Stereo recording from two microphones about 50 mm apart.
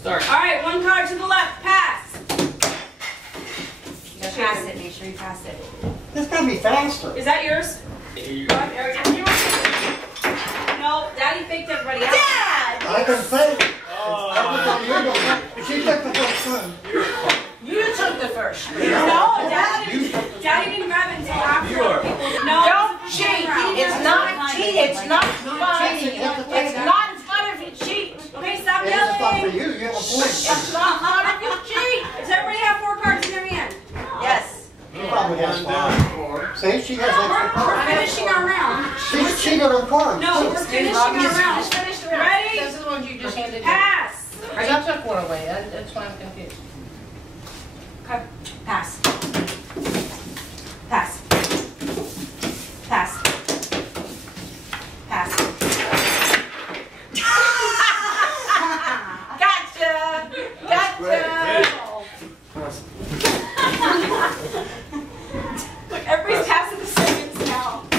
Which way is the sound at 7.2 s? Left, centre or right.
Centre.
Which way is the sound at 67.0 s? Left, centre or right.
Centre.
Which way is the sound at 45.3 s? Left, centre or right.
Centre.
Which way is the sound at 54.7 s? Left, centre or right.
Centre.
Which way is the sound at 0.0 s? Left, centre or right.
Centre.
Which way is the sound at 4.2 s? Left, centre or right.
Centre.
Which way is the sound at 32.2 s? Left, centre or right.
Centre.